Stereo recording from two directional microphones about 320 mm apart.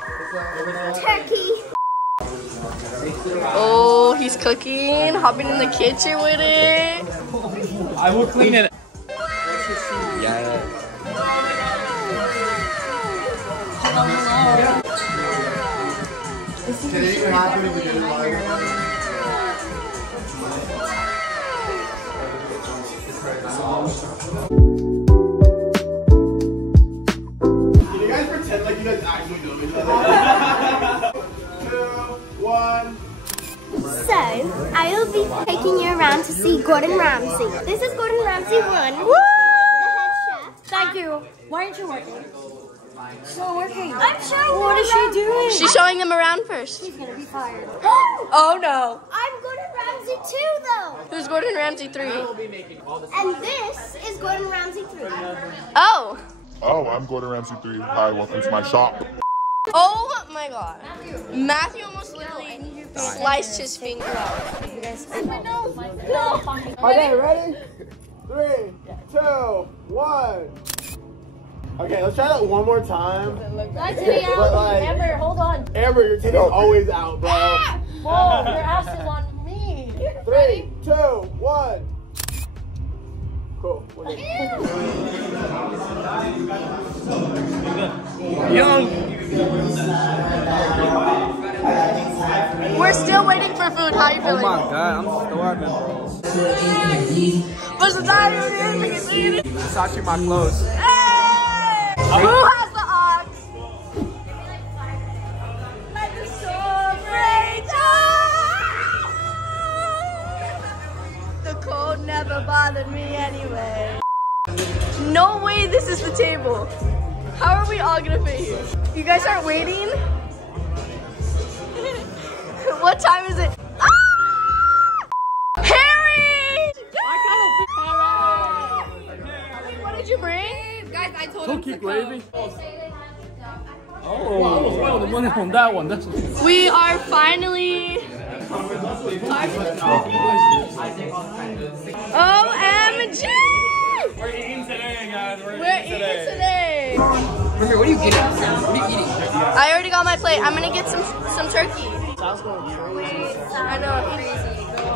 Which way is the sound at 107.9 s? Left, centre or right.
Centre.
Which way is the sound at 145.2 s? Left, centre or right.
Centre.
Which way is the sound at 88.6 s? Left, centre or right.
Right.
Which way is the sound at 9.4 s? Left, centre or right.
Centre.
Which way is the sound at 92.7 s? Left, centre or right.
Centre.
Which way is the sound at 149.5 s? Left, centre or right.
Centre.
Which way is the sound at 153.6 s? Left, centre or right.
Centre.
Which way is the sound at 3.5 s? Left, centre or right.
Centre.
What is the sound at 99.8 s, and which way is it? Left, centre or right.
Music, centre.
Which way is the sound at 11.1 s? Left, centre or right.
Centre.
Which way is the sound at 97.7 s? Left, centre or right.
Centre.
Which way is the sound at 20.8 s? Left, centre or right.
Centre.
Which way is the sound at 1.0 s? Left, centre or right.
Centre.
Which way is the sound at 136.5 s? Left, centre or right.
Centre.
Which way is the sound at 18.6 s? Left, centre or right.
Centre.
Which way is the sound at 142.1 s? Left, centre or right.
Centre.